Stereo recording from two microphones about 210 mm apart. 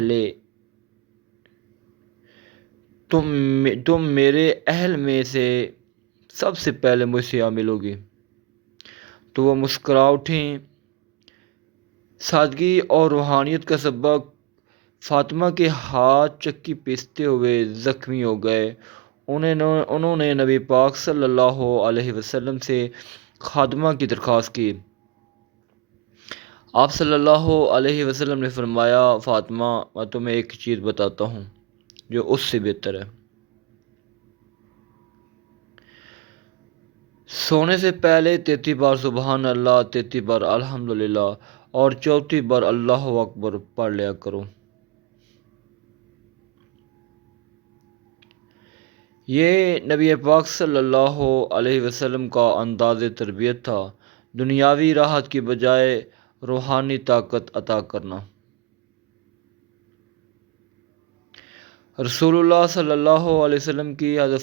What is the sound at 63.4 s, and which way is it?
Speech, 25° right (ahead or behind).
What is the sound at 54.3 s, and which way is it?
Speech, 25° right (ahead or behind).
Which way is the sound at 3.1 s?
25° right (ahead or behind).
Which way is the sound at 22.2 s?
35° right (ahead or behind).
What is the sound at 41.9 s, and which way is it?
A man's voice, 25° right (ahead or behind).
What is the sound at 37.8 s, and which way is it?
A man's voice, 35° right (ahead or behind).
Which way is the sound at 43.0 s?
45° right (ahead or behind).